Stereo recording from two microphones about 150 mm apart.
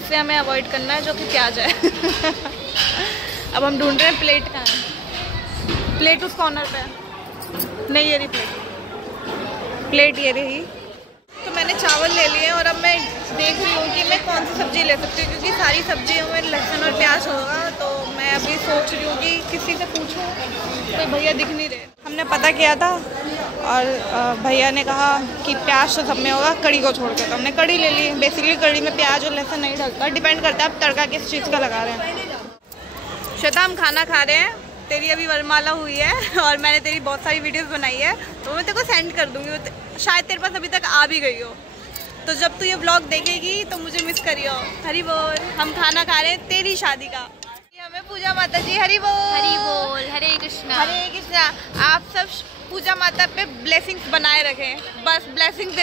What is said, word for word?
से हमें अवॉइड करना है जो कि प्याज है। अब हम ढूंढ रहे हैं प्लेट कहाँ है। प्लेट उस कॉर्नर पे है। नहीं ये रही प्लेट, प्लेट ये रही। तो मैंने चावल ले लिए और अब मैं देख रही हूँ कि मैं कौन सी सब्ज़ी ले सकती हूँ, क्योंकि सारी सब्जियों में लहसुन और प्याज होगा। तो मैं अभी सोच रही हूँ कि किसी से पूछूँ, कोई भैया दिख नहीं रहे। हमने पता किया था और भैया ने कहा कि प्याज तो सब में होगा, कड़ी को छोड़ के। तो हमने कड़ी ले ली। बेसिकली कड़ी में प्याज और लहसुन नहीं डलता, डिपेंड करता है आप तड़का किस चीज़ का लगा रहे हैं। श्वेता हम खाना खा रहे हैं, तेरी अभी वरमाला हुई है और मैंने तेरी बहुत सारी वीडियोस बनाई है, तो मैं तेरे को सेंड कर दूँगी। शायद तेरे पास अभी तक आ भी गई हो, तो जब तू ये व्लॉग देखेगी तो मुझे मिस करियो। हरी बोल। हम खाना खा रहे हैं तेरी शादी का। हमें पूजा माता जी हरी बोल। हरी बोल। हरे कृष्णा। हरे कृष्णा। आप सब पूजा माता पे ब्लेसिंग्स बनाए रखें, बस ब्लेसिंग्स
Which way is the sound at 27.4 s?
5° left (ahead or behind).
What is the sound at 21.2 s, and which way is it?
A woman's voice, 5° left (ahead or behind).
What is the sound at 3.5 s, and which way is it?
A woman's voice, 15° left (ahead or behind).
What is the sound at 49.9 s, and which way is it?
A woman's voice, 15° left (ahead or behind).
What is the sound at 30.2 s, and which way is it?
A woman's voice, 5° left (ahead or behind).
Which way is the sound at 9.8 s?
5° left (ahead or behind).